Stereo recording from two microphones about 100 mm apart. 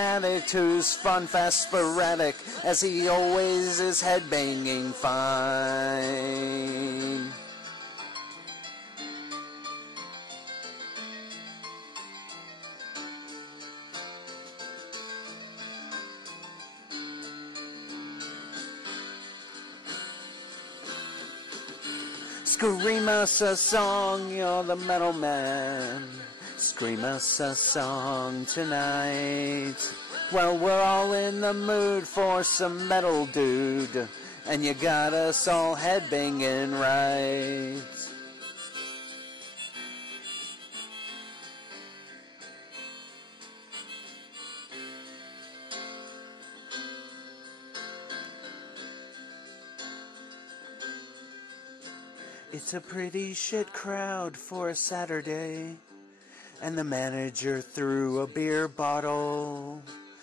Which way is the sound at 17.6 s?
55° right (ahead or behind).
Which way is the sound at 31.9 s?
15° left (ahead or behind).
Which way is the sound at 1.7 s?
30° left (ahead or behind).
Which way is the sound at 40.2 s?
55° right (ahead or behind).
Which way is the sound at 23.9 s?
35° left (ahead or behind).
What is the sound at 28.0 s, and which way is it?
Music, 20° left (ahead or behind).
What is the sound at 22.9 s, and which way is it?
Speech, 15° left (ahead or behind).